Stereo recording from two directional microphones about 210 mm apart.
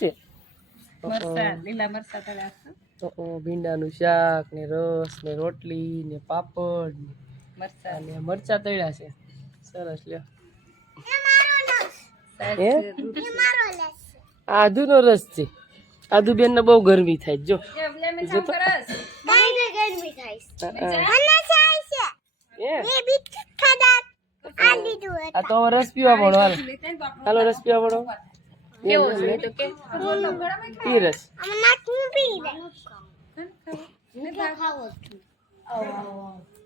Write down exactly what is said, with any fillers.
તે મરસા લીલા મરસા તળ્યા તો ભીંડાનું શાક ને રસ ને રોટલી ને પાપડ ને મરસા ને મરચા તળ્યા છે સરસ લ્યો આદુનો રસ છે આદુ બેન ને બહુ ગરમી થાય જો આ તો રસ પીવા પડો હાલ હાલો રસ પીવા પડો પી રસ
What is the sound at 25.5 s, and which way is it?
Speech, 15° right (ahead or behind).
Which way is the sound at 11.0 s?
35° right (ahead or behind).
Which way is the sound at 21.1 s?
10° left (ahead or behind).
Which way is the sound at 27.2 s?
15° right (ahead or behind).